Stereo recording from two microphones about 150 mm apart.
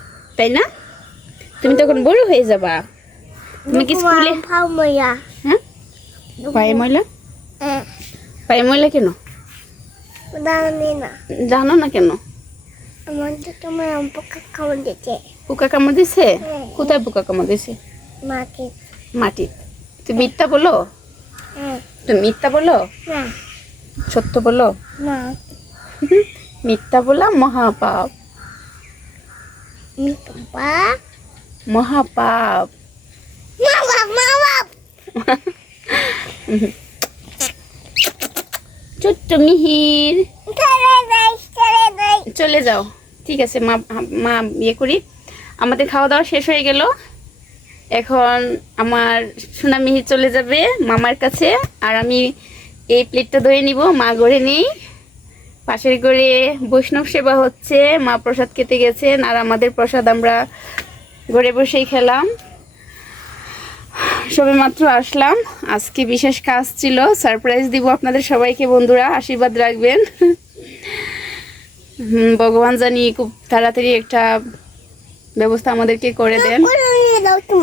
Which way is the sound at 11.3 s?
10° left (ahead or behind).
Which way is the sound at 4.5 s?
10° right (ahead or behind).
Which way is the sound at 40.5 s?
10° right (ahead or behind).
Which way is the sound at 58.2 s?
10° left (ahead or behind).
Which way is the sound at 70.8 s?
Centre (ahead or behind).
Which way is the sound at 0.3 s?
10° left (ahead or behind).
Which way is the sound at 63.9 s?
10° left (ahead or behind).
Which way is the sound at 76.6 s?
55° left (ahead or behind).